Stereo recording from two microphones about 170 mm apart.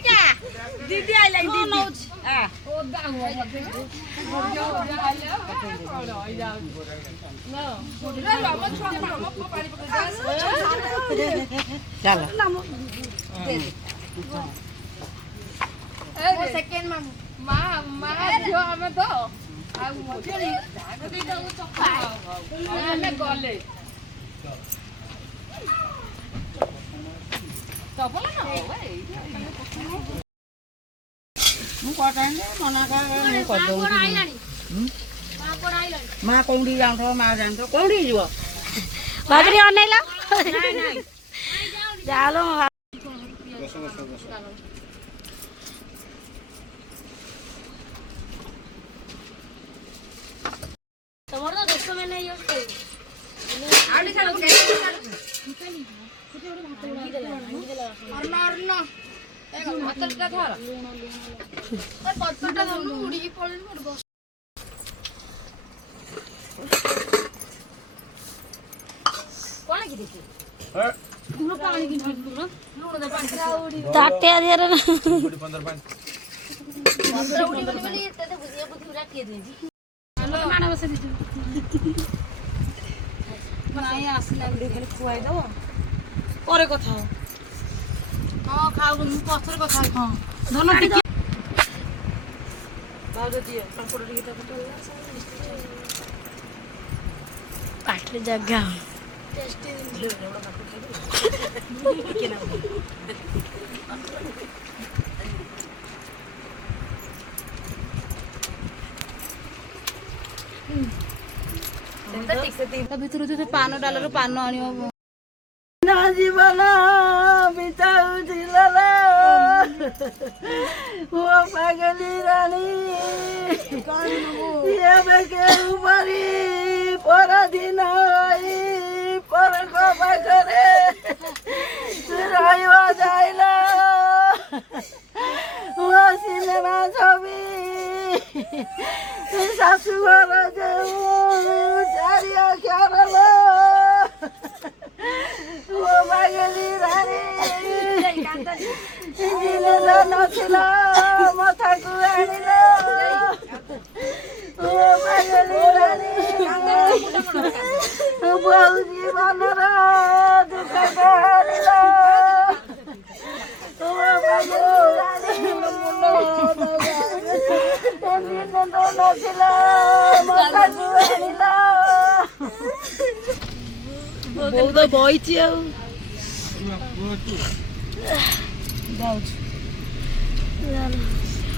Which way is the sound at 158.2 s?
Centre (ahead or behind).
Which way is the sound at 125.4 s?
25° right (ahead or behind).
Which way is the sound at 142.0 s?
20° left (ahead or behind).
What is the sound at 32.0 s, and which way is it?
Speech, 40° right (ahead or behind).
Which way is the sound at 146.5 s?
Centre (ahead or behind).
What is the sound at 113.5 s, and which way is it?
Speech, 5° right (ahead or behind).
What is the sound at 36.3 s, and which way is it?
Speech, 50° right (ahead or behind).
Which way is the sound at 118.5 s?
5° right (ahead or behind).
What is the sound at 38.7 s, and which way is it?
Speech, centre (ahead or behind).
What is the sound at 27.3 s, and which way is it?
Vehicle, 5° left (ahead or behind).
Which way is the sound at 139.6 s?
10° left (ahead or behind).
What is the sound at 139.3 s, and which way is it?
Speech, 10° right (ahead or behind).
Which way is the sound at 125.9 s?
Centre (ahead or behind).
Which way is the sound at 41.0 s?
5° left (ahead or behind).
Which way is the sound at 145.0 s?
Centre (ahead or behind).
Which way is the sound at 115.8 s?
Centre (ahead or behind).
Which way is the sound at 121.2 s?
Centre (ahead or behind).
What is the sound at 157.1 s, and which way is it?
Speech, 30° right (ahead or behind).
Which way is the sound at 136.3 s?
Centre (ahead or behind).